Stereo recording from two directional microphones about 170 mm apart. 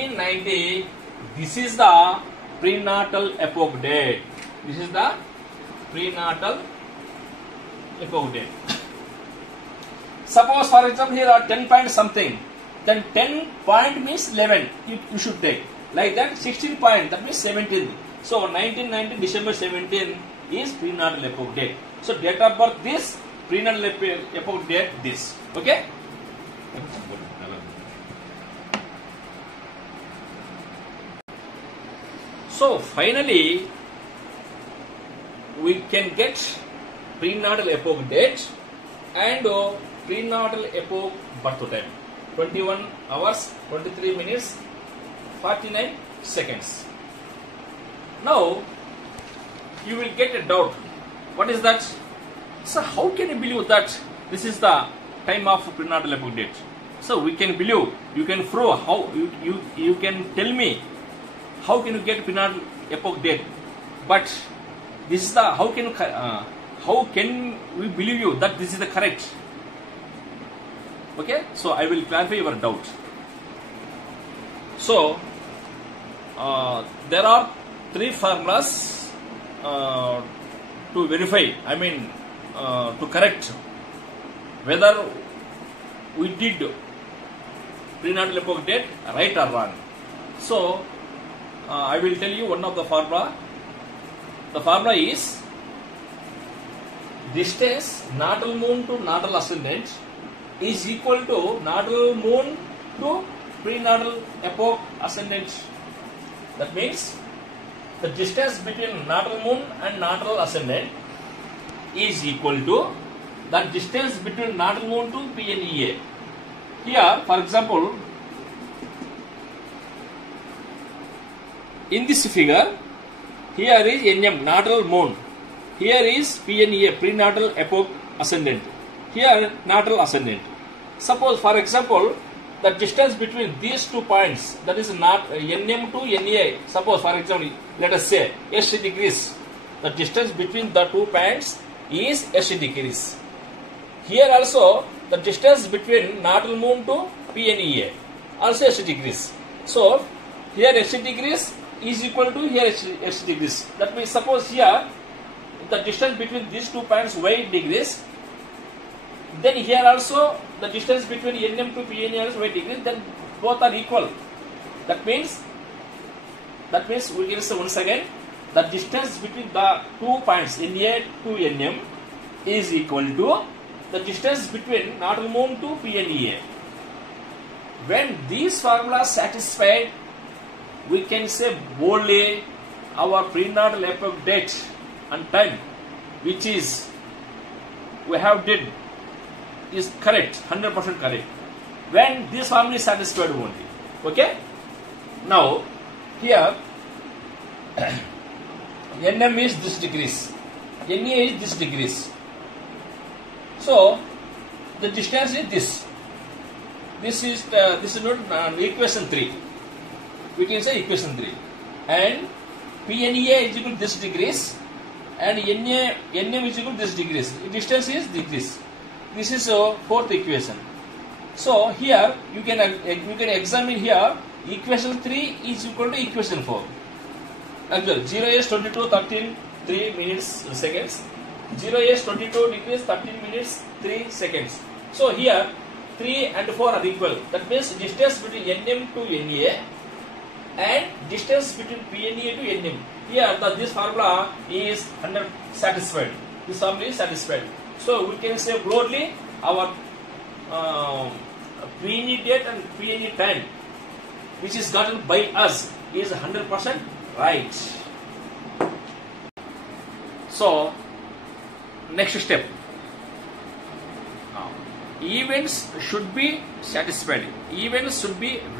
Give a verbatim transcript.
ninety. This is the prenatal epoch date. This is the prenatal epoch date. Suppose, for example, here are ten point something. Then ten point means eleven. You, you should take. Like that, sixteen point, that means seventeen. So nineteen ninety December seventeenth is prenatal epoch date. So date of birth this, prenatal epoch date this. Okay? So finally, we can get prenatal epoch date and uh, prenatal epoch birth time. twenty-one hours, twenty-three minutes, forty-nine seconds. Now, you will get a doubt. What is that? So, how can you believe that this is the time of prenatal epoch date? So, we can believe, you can prove how, you, you, you can tell me how can you get prenatal epoch date. But this is the, how can, uh, how can we believe you that this is the correct? Okay, so I will clarify your doubt. So, uh, there are three formulas uh, to verify, I mean uh, to correct whether we did prenatal epoch date right or wrong. So, uh, I will tell you one of the formula. The formula is distance natal moon to natal ascendant is equal to natal moon to prenatal epoch ascendant. That means the distance between natal moon and natal ascendant is equal to the distance between natal moon to P N E A. Here, for example, in this figure, here is N M, natal moon. Here is P N E A, prenatal epoch ascendant. Here, natal ascendant. Suppose, for example, the distance between these two points, that is not uh, N M to N E A. Suppose, for example, let us say S degrees. The distance between the two points is S degrees. Here also, the distance between natal moon to P N E A also S degrees. So, here S degrees is equal to here S degrees. That means, suppose here the distance between these two points Y degrees. Then here also the distance between N M to P N E A is Y degrees. Then both are equal. That means that means we can say once again the distance between the two points N A to N M is equal to the distance between natal moon to P N E A. When these formulas satisfied, we can say boldly our prenatal epoch date and time, which is we have did, is correct, one hundred percent correct. When this formula is satisfied only. Okay? Now, here N M is this degrees, N E A is this degrees. So, the distance is this. This is uh, this is not uh, equation three. We can say equation three. And P N E A is equal to this degrees, and N A, N M is equal to this degrees. The distance is degrees. This is a fourth equation. So here you can uh, you can examine here equation three is equal to equation four. Actually, zero is twenty-two, thirteen, three minutes uh, seconds. zero is twenty-two degrees, thirteen minutes, three seconds. So here three and four are equal. That means distance between N M to N E A and distance between P N E A to N M. Here the, this formula is under satisfied. This formula is satisfied. So we can say broadly our uh, P N E date and P N E time, which is gotten by us, is one hundred percent right. So next step, uh, events should be satisfied. Events should be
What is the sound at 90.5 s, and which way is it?
Speech, 10° right (ahead or behind).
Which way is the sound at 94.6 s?
5° right (ahead or behind).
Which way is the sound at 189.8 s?
15° right (ahead or behind).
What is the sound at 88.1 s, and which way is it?
A man's voice, 5° right (ahead or behind).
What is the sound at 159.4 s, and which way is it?
Speech, 10° right (ahead or behind).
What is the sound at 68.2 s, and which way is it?
A man's voice, 10° right (ahead or behind).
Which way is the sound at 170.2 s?
15° right (ahead or behind).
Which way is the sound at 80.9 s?
10° right (ahead or behind).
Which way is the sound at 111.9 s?
5° right (ahead or behind).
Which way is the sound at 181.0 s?
20° right (ahead or behind).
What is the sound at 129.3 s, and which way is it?
Speech, 40° right (ahead or behind).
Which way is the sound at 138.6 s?
10° right (ahead or behind).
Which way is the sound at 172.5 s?
20° right (ahead or behind).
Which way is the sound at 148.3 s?
35° right (ahead or behind).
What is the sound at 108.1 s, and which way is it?
Speech, 20° right (ahead or behind).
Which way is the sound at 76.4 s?
10° right (ahead or behind).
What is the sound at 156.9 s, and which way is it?
Speech, 15° right (ahead or behind).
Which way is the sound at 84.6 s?
10° right (ahead or behind).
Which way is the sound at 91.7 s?
10° right (ahead or behind).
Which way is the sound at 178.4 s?
25° right (ahead or behind).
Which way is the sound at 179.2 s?
25° right (ahead or behind).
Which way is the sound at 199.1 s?
25° right (ahead or behind).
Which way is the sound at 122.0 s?
45° right (ahead or behind).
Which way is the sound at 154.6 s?
10° right (ahead or behind).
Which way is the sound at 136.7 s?
35° right (ahead or behind).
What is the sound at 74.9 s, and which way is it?
Speech, 5° left (ahead or behind).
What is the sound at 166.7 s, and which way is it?
Speech, 15° right (ahead or behind).